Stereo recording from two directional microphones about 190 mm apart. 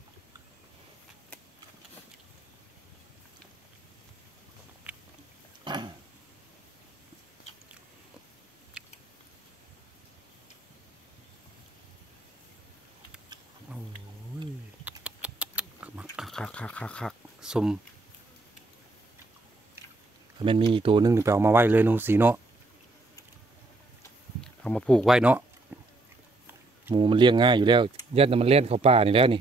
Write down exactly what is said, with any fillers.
คักๆๆสมถ้ามันมีตัวนึงไปเอามาไว้เลยน้องสีเนาะเอามาผูกไว้เนาะหมูมันเลี้ยงง่ายอยู่แล้วยัดน้ำมันเล่นเข้าป่านี่แล้วนี่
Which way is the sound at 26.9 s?
25° right (ahead or behind).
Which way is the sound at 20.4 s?
25° right (ahead or behind).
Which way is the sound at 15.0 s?
5° right (ahead or behind).